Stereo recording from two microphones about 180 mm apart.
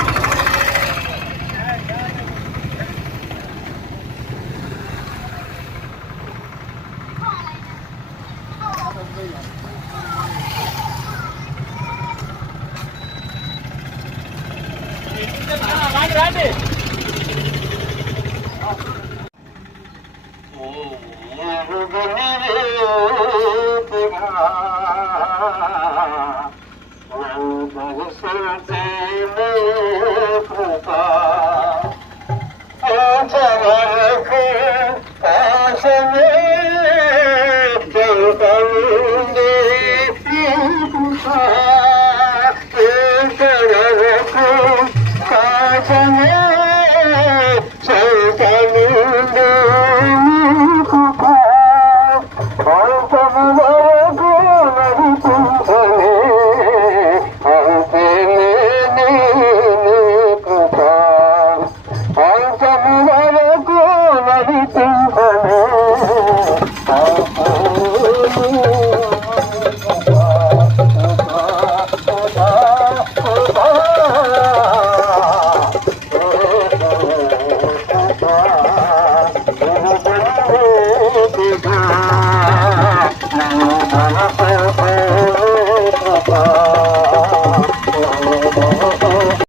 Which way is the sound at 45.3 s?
65° right (ahead or behind).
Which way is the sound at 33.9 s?
55° right (ahead or behind).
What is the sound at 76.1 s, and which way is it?
Music, 40° left (ahead or behind).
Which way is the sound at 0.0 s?
30° right (ahead or behind).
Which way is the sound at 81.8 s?
10° left (ahead or behind).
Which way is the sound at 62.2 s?
60° right (ahead or behind).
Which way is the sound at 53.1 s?
25° right (ahead or behind).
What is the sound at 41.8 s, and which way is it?
Music, 65° right (ahead or behind).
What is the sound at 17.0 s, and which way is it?
Vehicle, 35° left (ahead or behind).